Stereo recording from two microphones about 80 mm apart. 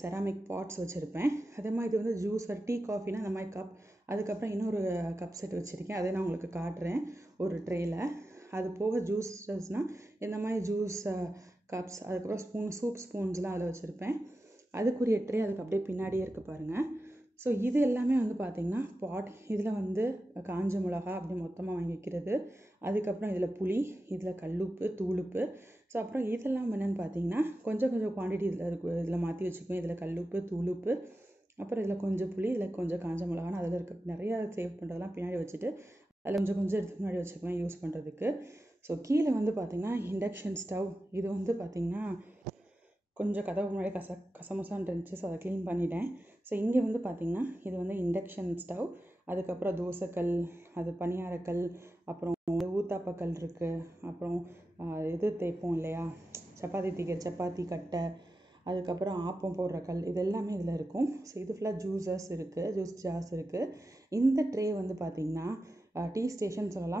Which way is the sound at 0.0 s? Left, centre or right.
Right.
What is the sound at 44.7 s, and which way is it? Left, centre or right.
A woman's voice, right.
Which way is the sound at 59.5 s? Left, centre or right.
Right.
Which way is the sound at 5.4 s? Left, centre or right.
Right.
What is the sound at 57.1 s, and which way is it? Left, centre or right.
Speech, right.